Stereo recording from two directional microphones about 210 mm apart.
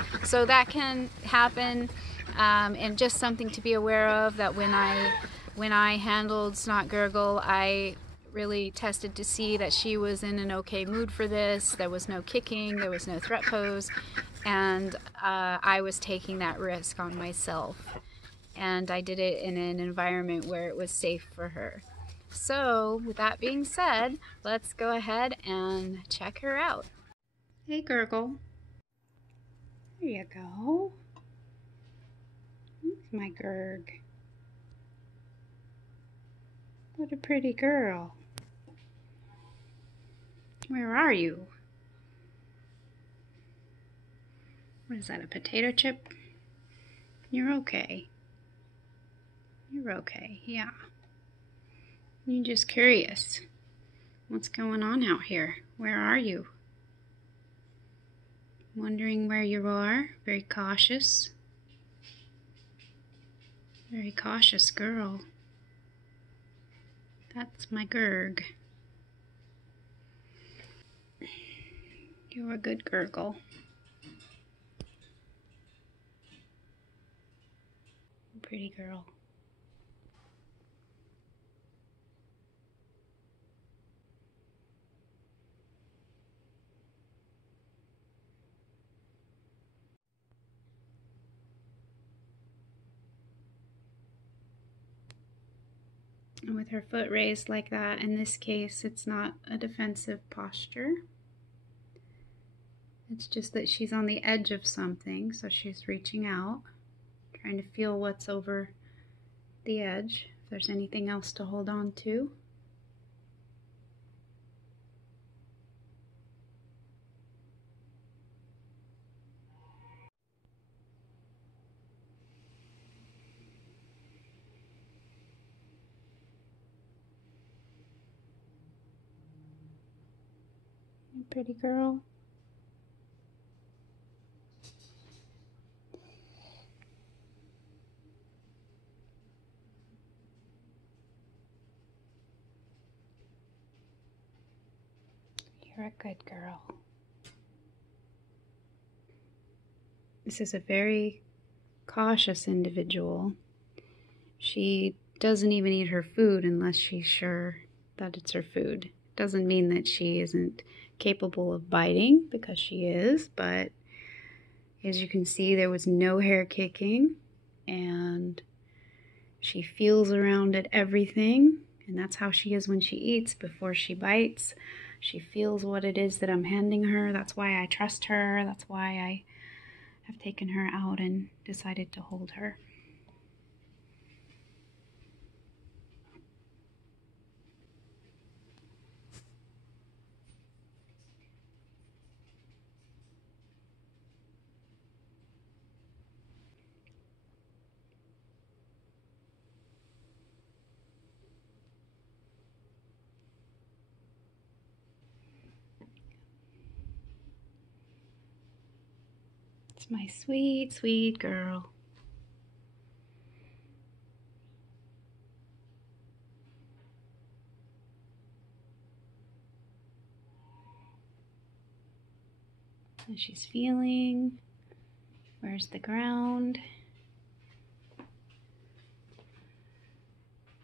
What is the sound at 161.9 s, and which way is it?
Speech, 30° left (ahead or behind).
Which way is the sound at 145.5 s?
Centre (ahead or behind).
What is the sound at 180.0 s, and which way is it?
A woman's voice, centre (ahead or behind).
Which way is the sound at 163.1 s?
10° left (ahead or behind).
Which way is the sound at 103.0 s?
15° left (ahead or behind).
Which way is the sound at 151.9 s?
25° left (ahead or behind).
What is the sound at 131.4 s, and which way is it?
Speech, 30° left (ahead or behind).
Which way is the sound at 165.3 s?
5° left (ahead or behind).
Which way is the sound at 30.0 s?
Centre (ahead or behind).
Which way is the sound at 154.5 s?
30° left (ahead or behind).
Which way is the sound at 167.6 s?
20° left (ahead or behind).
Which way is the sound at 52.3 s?
5° left (ahead or behind).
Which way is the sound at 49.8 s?
10° left (ahead or behind).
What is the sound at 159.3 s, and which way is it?
Speech, 15° left (ahead or behind).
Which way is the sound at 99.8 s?
15° left (ahead or behind).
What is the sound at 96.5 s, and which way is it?
Speech, 25° left (ahead or behind).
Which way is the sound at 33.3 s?
10° right (ahead or behind).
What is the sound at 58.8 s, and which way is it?
Speech, 5° left (ahead or behind).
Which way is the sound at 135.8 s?
15° left (ahead or behind).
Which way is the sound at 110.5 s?
15° left (ahead or behind).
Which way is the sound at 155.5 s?
20° left (ahead or behind).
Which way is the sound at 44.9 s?
5° left (ahead or behind).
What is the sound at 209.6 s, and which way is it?
Speech, 5° right (ahead or behind).